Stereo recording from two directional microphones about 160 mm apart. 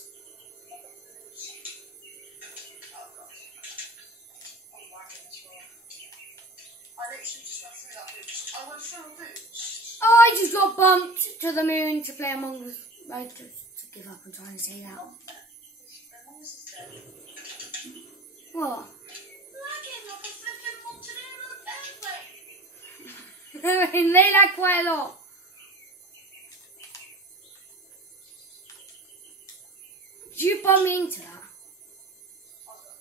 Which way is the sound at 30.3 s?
15° left (ahead or behind).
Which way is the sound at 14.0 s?
15° left (ahead or behind).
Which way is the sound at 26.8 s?
20° left (ahead or behind).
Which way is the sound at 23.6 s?
15° left (ahead or behind).